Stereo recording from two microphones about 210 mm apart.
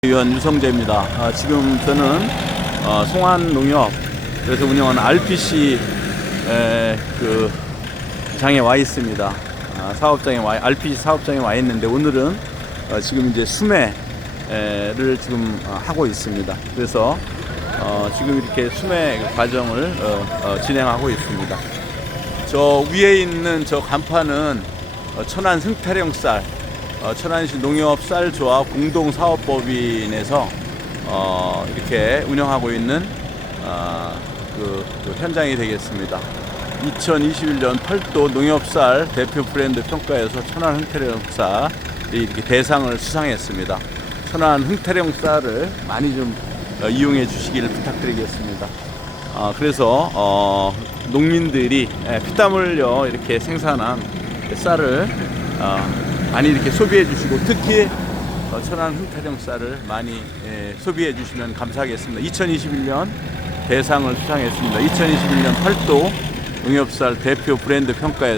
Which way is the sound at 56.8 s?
Centre (ahead or behind).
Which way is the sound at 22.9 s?
Centre (ahead or behind).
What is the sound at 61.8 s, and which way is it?
Speech, centre (ahead or behind).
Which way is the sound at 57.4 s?
15° left (ahead or behind).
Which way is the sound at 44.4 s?
5° right (ahead or behind).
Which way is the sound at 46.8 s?
Centre (ahead or behind).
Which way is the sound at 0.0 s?
Centre (ahead or behind).